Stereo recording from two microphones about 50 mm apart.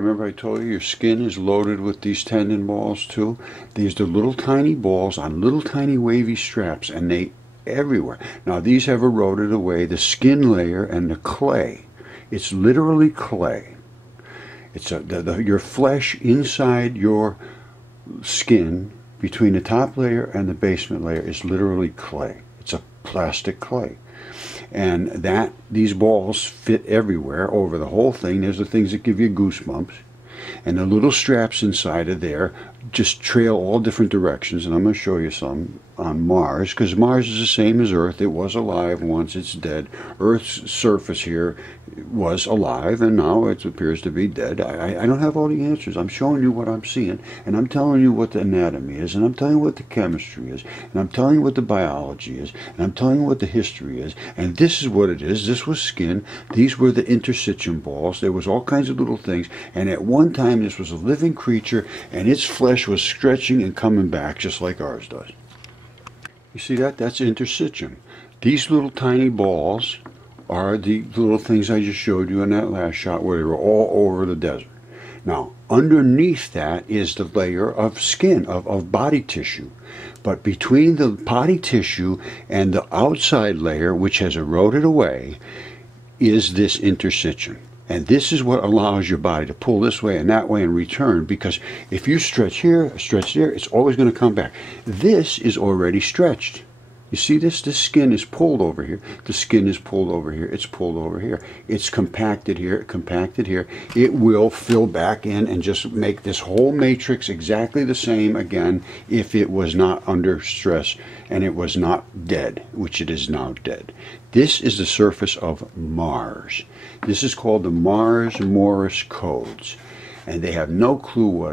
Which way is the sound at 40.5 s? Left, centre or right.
Right.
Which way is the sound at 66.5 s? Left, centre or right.
Centre.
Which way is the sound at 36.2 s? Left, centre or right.
Centre.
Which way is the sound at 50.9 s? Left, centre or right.
Right.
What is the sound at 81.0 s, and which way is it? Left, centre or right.
Speech, right.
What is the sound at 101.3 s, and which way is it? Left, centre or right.
Speech, right.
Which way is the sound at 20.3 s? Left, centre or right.
Centre.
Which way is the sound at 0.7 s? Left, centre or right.
Right.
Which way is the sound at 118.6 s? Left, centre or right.
Right.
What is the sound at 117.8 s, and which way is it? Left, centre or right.
Speech, centre.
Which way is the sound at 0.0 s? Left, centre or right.
Centre.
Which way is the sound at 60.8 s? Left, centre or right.
Right.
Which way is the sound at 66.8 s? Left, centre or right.
Right.